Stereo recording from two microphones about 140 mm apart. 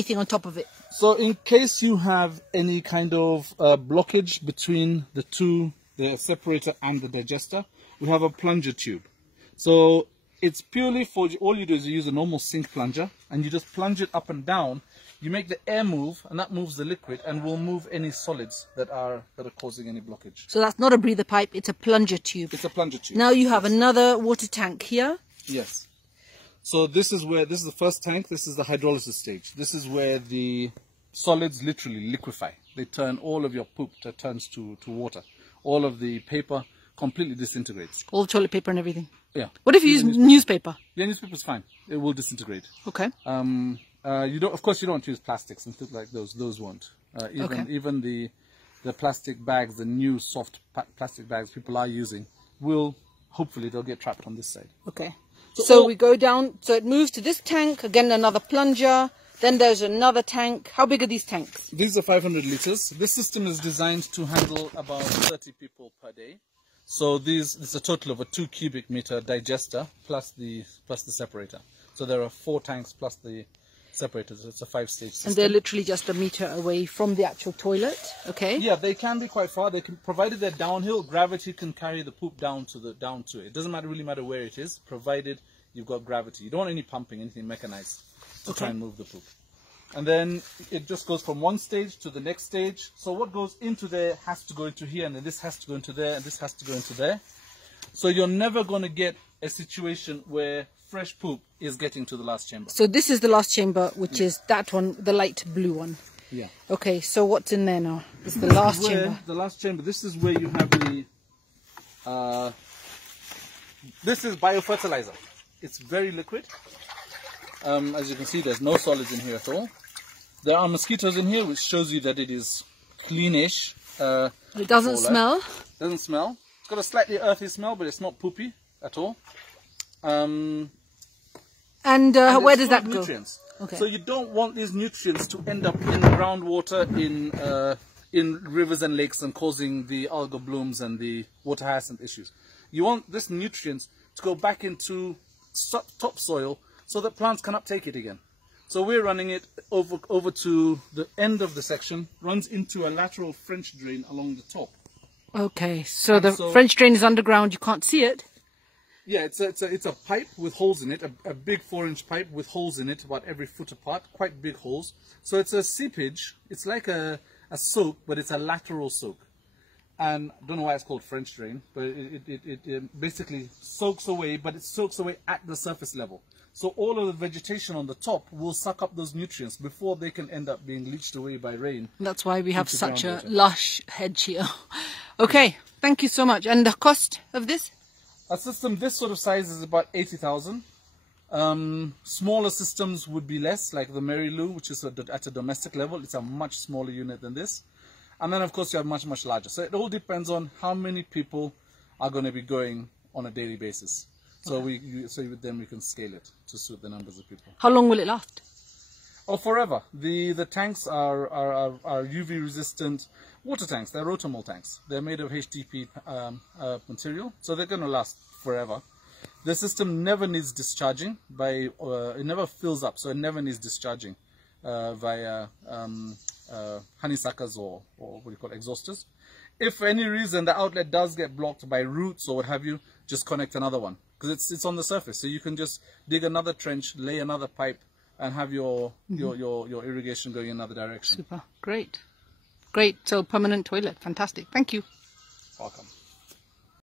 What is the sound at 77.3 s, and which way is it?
Speech, 15° left (ahead or behind).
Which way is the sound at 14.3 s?
5° right (ahead or behind).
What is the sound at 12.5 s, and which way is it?
Speech, 40° right (ahead or behind).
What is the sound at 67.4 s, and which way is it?
Speech, 5° right (ahead or behind).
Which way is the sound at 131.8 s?
Centre (ahead or behind).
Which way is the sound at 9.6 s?
65° right (ahead or behind).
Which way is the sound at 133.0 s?
20° right (ahead or behind).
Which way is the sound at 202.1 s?
15° right (ahead or behind).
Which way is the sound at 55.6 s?
Centre (ahead or behind).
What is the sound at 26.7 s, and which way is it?
Speech, 60° right (ahead or behind).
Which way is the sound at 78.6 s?
30° right (ahead or behind).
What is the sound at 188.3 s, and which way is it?
A man's voice, 15° right (ahead or behind).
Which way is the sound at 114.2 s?
15° right (ahead or behind).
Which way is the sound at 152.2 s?
70° right (ahead or behind).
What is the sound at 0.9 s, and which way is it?
Speech, 35° right (ahead or behind).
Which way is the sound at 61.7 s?
70° right (ahead or behind).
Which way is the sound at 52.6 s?
5° right (ahead or behind).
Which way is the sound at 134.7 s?
20° right (ahead or behind).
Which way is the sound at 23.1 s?
Centre (ahead or behind).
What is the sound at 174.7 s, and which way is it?
Speech, 25° right (ahead or behind).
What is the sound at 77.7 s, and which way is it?
Speech, centre (ahead or behind).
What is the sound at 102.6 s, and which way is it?
Speech, centre (ahead or behind).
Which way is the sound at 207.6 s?
10° right (ahead or behind).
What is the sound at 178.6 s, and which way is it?
Speech, 25° right (ahead or behind).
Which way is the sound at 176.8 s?
Centre (ahead or behind).